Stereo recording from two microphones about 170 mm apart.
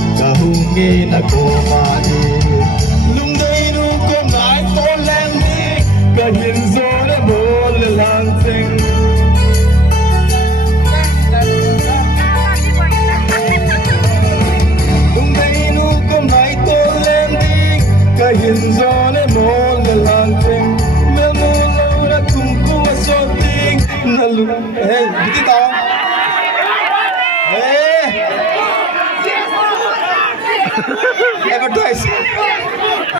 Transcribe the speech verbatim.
Kahungin ako manin nung dayno ko na ito lang ni kahinso na bola langsing nung dayno ko na ito lang ni kahinso na bola langsing memulaw na kung kuwasoting nalu eh dito tao eh advertise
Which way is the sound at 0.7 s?
50° left (ahead or behind).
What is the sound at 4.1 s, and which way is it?
Music, 50° left (ahead or behind).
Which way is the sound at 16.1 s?
60° left (ahead or behind).